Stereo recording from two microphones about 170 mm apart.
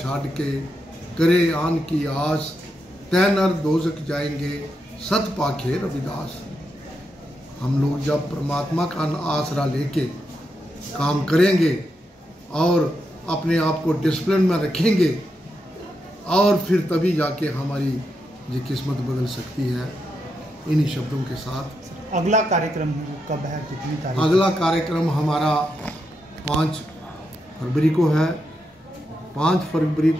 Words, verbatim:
छाड़ के करे आन की आस, तै नर दोजक जाएंगे सत पाखे रविदास। हम लोग जब परमात्मा का आसरा लेके काम करेंगे और अपने आप को डिसिप्लिन में रखेंगे और फिर तभी जाके हमारी ये किस्मत बदल सकती है। इन्हीं शब्दों के साथ अगला कार्यक्रम कब है, कितनी तारीख? अगला कार्यक्रम हमारा पाँच फरवरी को है। पाँच फरवरी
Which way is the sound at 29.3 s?
5° left (ahead or behind).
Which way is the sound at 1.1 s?
5° left (ahead or behind).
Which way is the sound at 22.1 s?
45° right (ahead or behind).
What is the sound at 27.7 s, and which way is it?
A man's voice, 5° left (ahead or behind).